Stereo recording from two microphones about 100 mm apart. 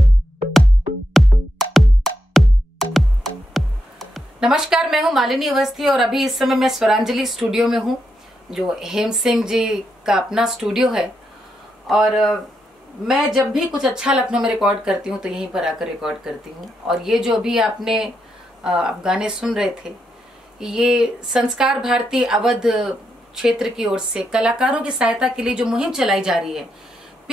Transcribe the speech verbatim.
नमस्कार, मैं हूं मालिनी अवस्थी और अभी इस समय मैं स्वरांजलि स्टूडियो में हूं, जो हेम सिंह जी का अपना स्टूडियो है। और मैं जब भी कुछ अच्छा लखनऊ में रिकॉर्ड करती हूं तो यहीं पर आकर रिकॉर्ड करती हूं। और ये जो अभी आपने आप गाने सुन रहे थे, ये संस्कार भारती अवध क्षेत्र की ओर से कलाकारों की सहायता के लिए जो मुहिम चलाई जा रही है,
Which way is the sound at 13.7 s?
5° right (ahead or behind).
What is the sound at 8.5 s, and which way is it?
Speech, 5° right (ahead or behind).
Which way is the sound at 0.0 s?
Centre (ahead or behind).